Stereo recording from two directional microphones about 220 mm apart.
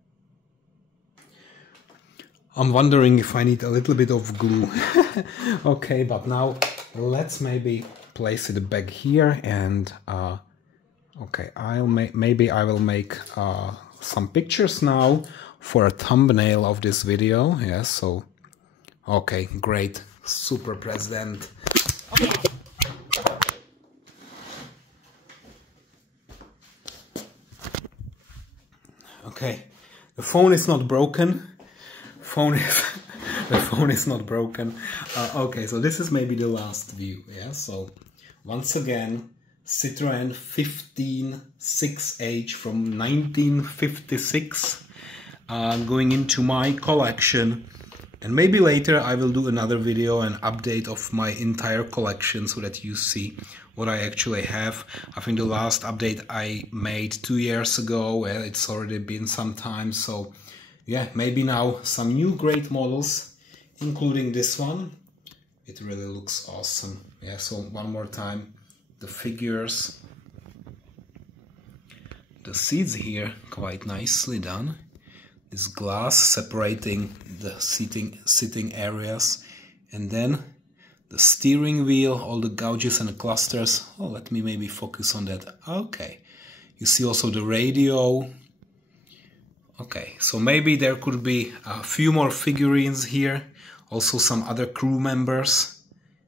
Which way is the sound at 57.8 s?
5° left (ahead or behind).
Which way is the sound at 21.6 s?
25° left (ahead or behind).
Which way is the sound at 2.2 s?
45° left (ahead or behind).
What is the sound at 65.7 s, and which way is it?
Speech, 35° left (ahead or behind).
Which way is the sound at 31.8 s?
10° left (ahead or behind).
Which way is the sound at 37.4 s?
30° left (ahead or behind).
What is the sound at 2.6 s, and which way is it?
Speech, 30° left (ahead or behind).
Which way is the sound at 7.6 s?
50° left (ahead or behind).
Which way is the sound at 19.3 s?
45° left (ahead or behind).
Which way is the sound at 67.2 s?
20° left (ahead or behind).